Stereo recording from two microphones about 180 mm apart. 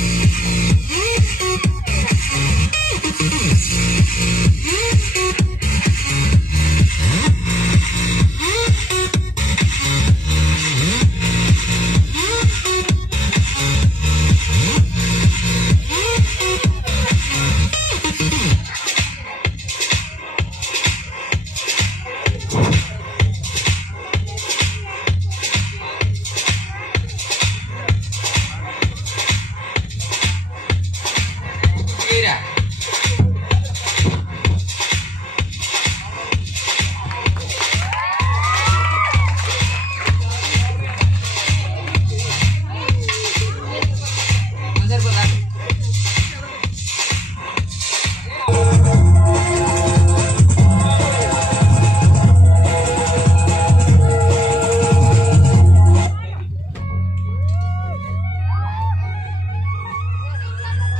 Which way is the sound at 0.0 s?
55° left (ahead or behind).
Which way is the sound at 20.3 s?
40° left (ahead or behind).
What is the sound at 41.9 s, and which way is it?
Music, 40° left (ahead or behind).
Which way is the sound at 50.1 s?
40° left (ahead or behind).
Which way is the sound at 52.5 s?
30° left (ahead or behind).